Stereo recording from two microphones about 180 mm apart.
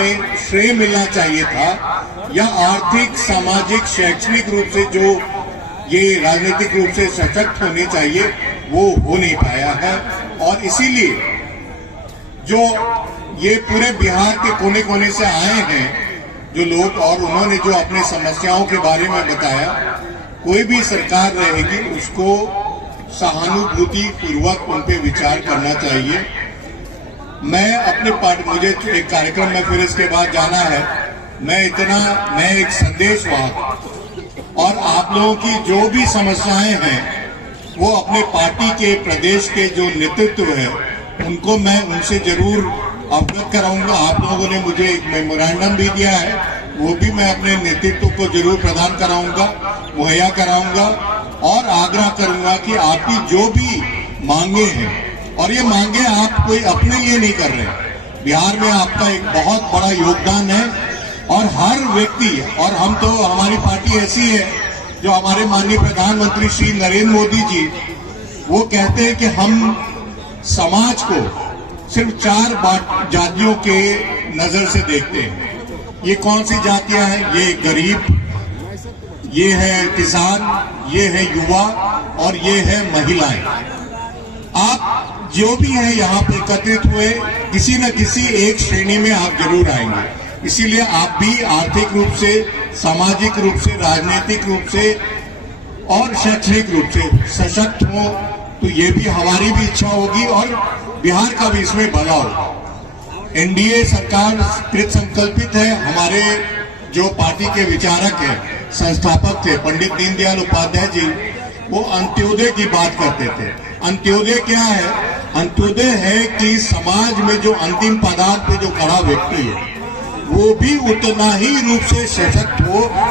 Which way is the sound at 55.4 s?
40° left (ahead or behind).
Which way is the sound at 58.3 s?
40° left (ahead or behind).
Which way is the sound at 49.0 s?
40° left (ahead or behind).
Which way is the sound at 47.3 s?
40° left (ahead or behind).